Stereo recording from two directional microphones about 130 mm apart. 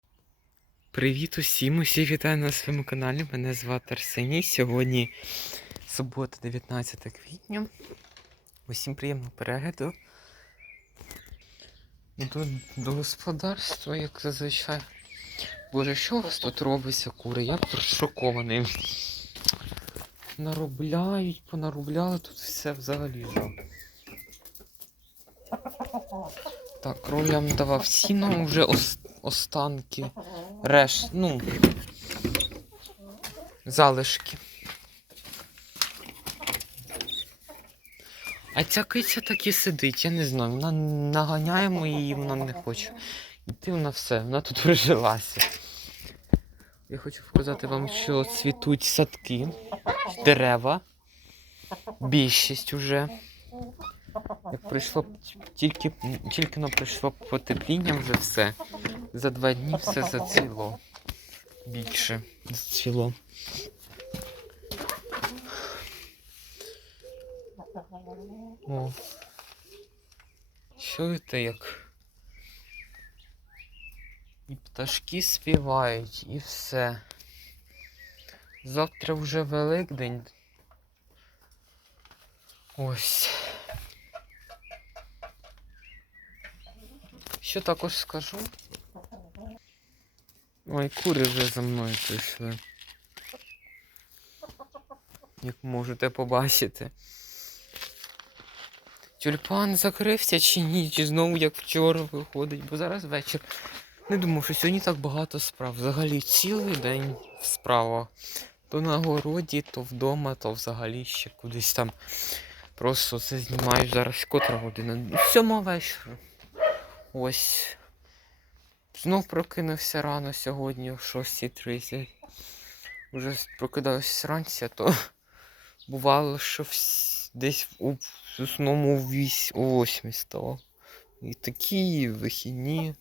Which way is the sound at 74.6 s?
30° right (ahead or behind).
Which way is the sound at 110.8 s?
50° right (ahead or behind).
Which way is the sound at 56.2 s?
50° right (ahead or behind).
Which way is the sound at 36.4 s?
45° right (ahead or behind).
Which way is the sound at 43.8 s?
30° right (ahead or behind).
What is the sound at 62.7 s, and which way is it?
Speech, 50° right (ahead or behind).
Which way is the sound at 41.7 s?
50° right (ahead or behind).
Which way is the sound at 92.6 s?
90° right.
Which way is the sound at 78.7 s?
15° right (ahead or behind).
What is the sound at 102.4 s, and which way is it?
Speech, 50° right (ahead or behind).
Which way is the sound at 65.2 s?
20° right (ahead or behind).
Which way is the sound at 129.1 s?
25° right (ahead or behind).